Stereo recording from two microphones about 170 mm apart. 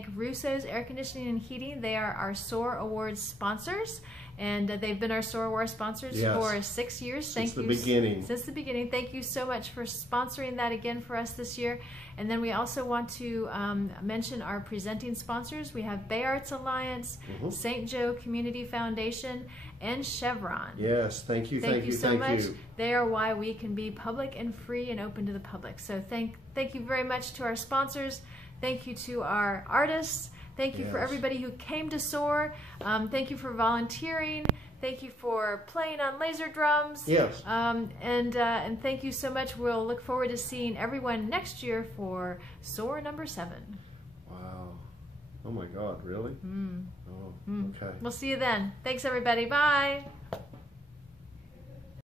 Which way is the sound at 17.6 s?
10° left (ahead or behind).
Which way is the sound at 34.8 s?
5° left (ahead or behind).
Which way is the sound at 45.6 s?
30° right (ahead or behind).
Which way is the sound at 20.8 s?
30° right (ahead or behind).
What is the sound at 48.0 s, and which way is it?
A woman's voice, 10° left (ahead or behind).